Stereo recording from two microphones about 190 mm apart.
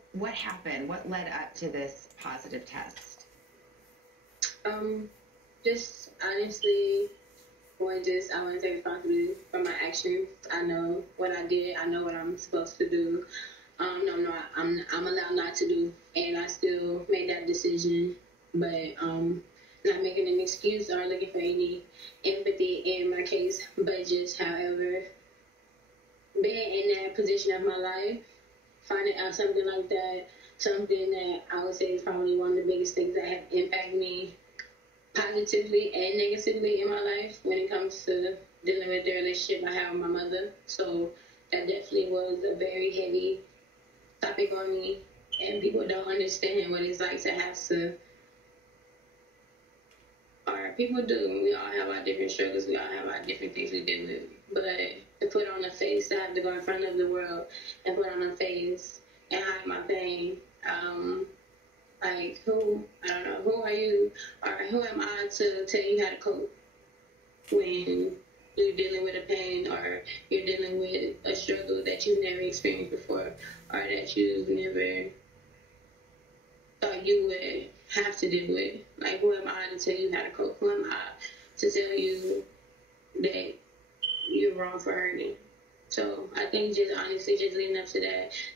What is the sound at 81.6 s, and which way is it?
A woman's voice, 70° right (ahead or behind).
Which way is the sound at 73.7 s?
70° right (ahead or behind).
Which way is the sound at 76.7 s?
70° right (ahead or behind).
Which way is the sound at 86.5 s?
70° right (ahead or behind).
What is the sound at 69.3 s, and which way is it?
Music, 70° right (ahead or behind).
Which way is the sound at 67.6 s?
70° right (ahead or behind).